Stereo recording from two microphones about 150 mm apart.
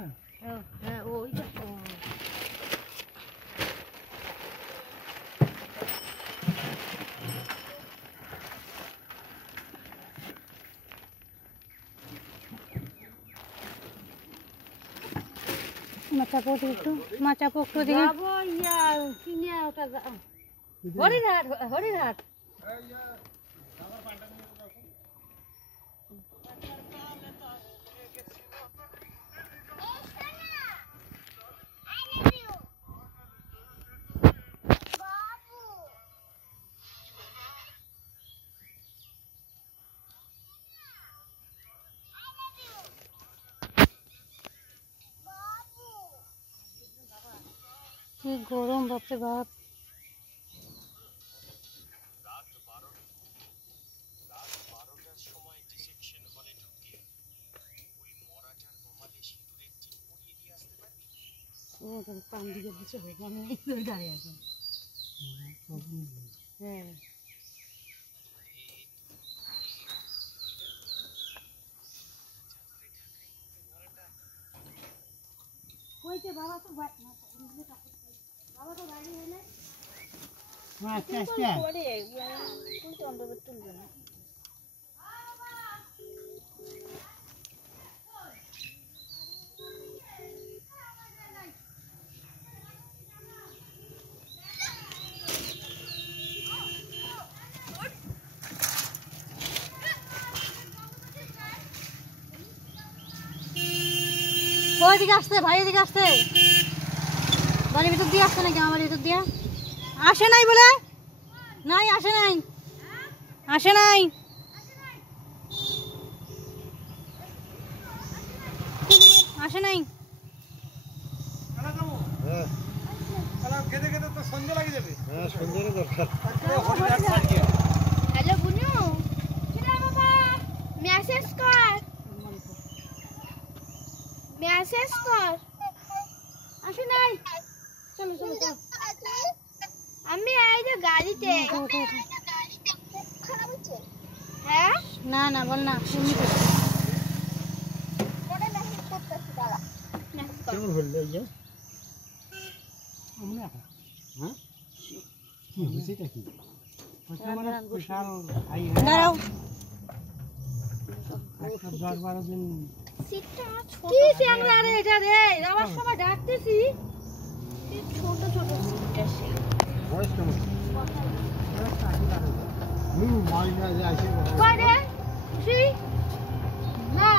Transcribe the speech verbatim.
ôi maca pok itu, maca pok itu dia. Oh iya, kinya kagak. Hori hat, hori hat. ये गरम बाप रे बाप ओ तो पान दिके पीछे हो गया नहीं इधर दाঁড়িয়ে আছে হ্যাঁ কইতে বাবা তো বাবা তো গাড়ি है ना हां अच्छा अच्छा পড়ে কোন তো অন্ধকার তুলবে না ওই দিকে আসছে ভাই এদিকে আসছে বাড়ির ভিতর দিয়ে আসছে নাকি আমার বাড়ির ভিতর দিয়ে আসে নাই বলে নাই আসে নাই আসে নাই আসে নাই হ্যাঁ কালাম খেতে খেতে তো সন্ধ্যা লাগি যাবে হ্যাঁ সন্ধ্যার দরকার হ্যালো বুনু কিরা বাবা মেসেজ কর মেসেজ কর আসে নাই চলো চলো চলো আমি এই যে গাড়িতে খারাপ হচ্ছে হ্যাঁ না না বল না শুনি তো কোনে মেসেজ করতেছ দাদা মেসেজ কর কেমন হল এই যে আমরা হ্যাঁ কি হইছে কি মানে বিশাল আই দাঁড়াও দশ বারো দিন সিটটা ছোট কি চ্যাংলা রে এটা রে যাওয়ার সময় ডাকতেছি ছোট ছোট সিটটা সে বয়স কেমন হুম মাইনা যাইছে কই রে সি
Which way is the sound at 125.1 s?
85° left.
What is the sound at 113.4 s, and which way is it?
Speech, 10° left (ahead or behind).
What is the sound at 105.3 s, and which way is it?
Speech, 15° left (ahead or behind).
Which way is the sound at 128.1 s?
55° left (ahead or behind).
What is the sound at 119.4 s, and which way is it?
Speech, 5° left (ahead or behind).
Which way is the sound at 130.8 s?
65° left (ahead or behind).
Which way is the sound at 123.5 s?
20° right (ahead or behind).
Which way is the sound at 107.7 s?
15° left (ahead or behind).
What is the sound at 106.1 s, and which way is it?
Vehicle, 10° right (ahead or behind).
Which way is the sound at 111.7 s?
15° left (ahead or behind).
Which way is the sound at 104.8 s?
15° left (ahead or behind).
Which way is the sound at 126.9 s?
45° right (ahead or behind).